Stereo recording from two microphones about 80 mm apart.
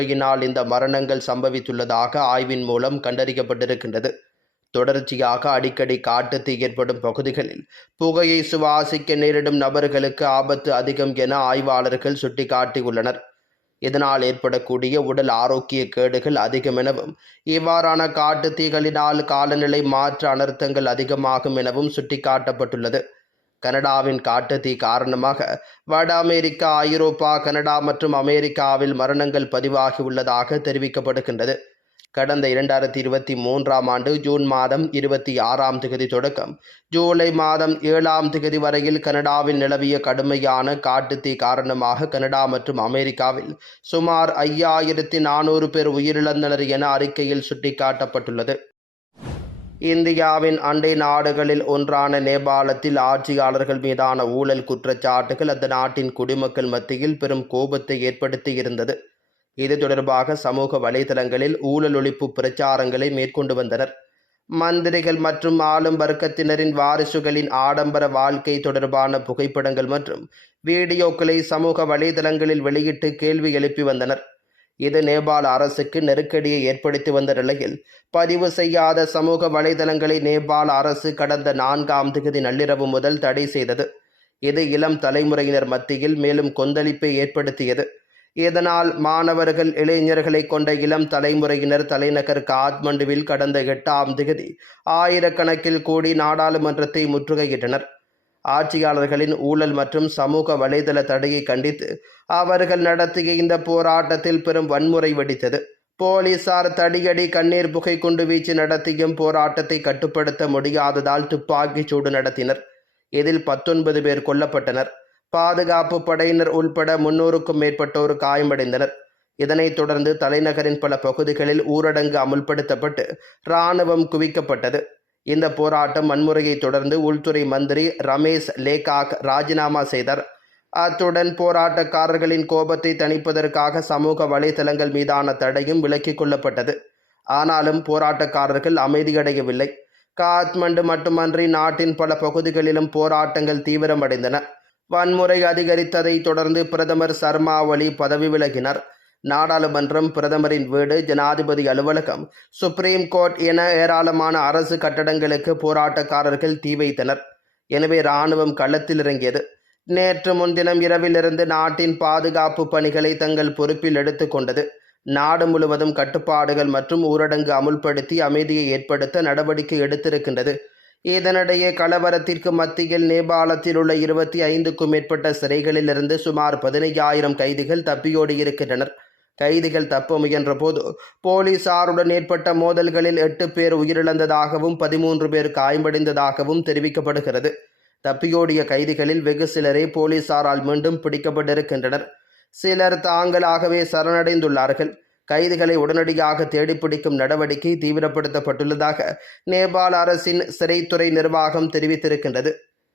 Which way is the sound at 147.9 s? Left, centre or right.
Right.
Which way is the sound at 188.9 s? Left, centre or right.
Right.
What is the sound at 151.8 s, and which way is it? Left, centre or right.
A man's voice, right.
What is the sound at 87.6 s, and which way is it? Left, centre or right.
Speech, left.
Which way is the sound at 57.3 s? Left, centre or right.
Right.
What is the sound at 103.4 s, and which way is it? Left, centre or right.
A man's voice, right.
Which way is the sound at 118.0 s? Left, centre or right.
Right.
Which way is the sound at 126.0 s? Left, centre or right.
Right.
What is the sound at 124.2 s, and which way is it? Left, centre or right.
A man's voice, right.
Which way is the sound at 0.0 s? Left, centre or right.
Right.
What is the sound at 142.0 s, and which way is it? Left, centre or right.
A man's voice, right.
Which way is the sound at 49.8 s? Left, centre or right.
Right.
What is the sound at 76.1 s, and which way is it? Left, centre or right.
Speech, left.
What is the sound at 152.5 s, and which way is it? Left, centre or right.
Speech, right.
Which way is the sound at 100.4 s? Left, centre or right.
Right.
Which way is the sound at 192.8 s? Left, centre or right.
Right.